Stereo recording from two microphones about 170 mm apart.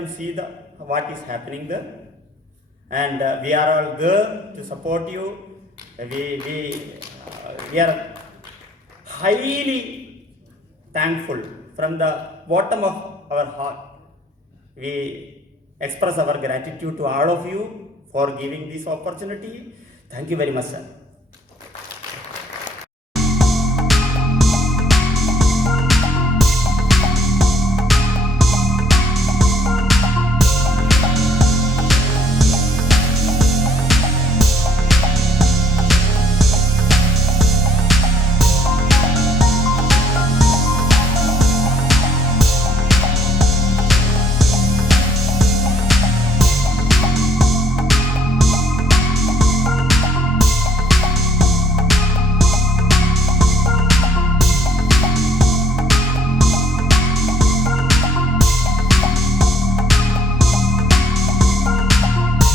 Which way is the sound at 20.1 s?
55° right (ahead or behind).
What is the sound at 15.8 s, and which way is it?
A man's voice, 55° right (ahead or behind).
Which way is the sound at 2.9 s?
50° right (ahead or behind).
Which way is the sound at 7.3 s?
10° left (ahead or behind).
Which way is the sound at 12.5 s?
55° right (ahead or behind).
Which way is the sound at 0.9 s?
50° right (ahead or behind).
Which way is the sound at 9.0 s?
50° right (ahead or behind).